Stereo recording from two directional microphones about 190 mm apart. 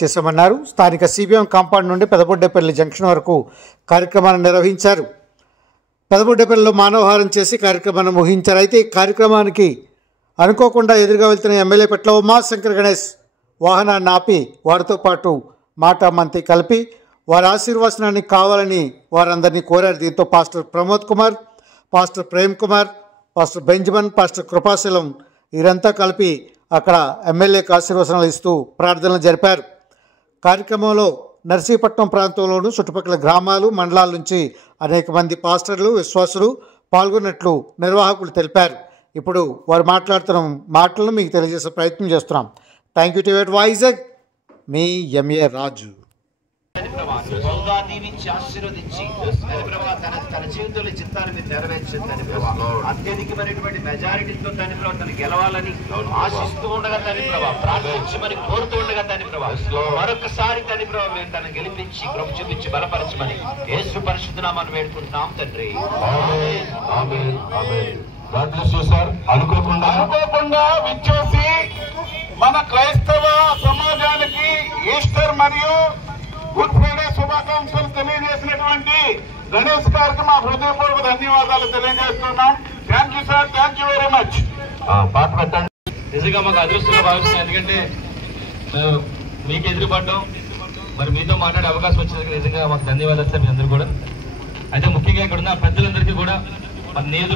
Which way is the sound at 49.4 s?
25° left (ahead or behind).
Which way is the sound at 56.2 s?
5° left (ahead or behind).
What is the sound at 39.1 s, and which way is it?
A man's voice, 20° right (ahead or behind).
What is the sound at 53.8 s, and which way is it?
Speech, 15° left (ahead or behind).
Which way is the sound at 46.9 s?
30° left (ahead or behind).